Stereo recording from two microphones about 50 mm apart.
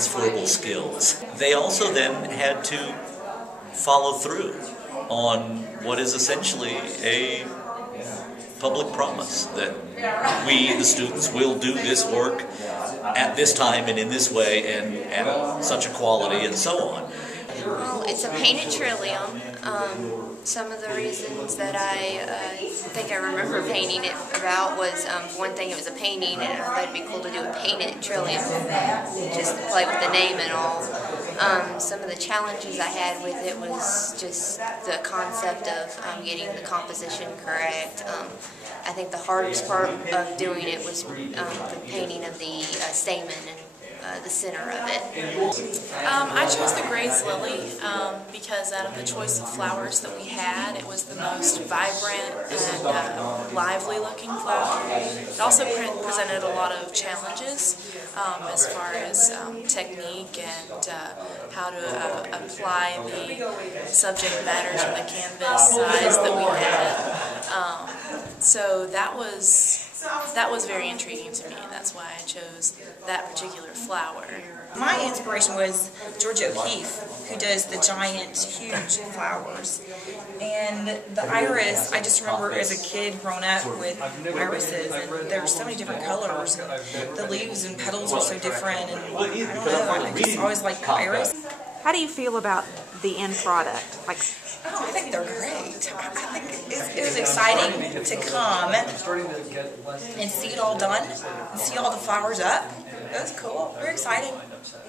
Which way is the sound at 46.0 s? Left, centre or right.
Centre.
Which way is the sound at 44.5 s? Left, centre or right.
Centre.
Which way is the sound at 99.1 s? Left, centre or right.
Centre.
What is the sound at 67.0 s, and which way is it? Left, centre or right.
Speech, right.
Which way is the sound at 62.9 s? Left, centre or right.
Centre.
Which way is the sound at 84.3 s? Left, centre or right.
Centre.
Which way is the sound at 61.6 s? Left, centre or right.
Centre.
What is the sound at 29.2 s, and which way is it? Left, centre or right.
A woman's voice, centre.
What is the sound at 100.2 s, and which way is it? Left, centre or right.
A man's voice, centre.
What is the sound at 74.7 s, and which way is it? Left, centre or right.
A woman's voice, centre.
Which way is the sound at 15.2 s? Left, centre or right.
Centre.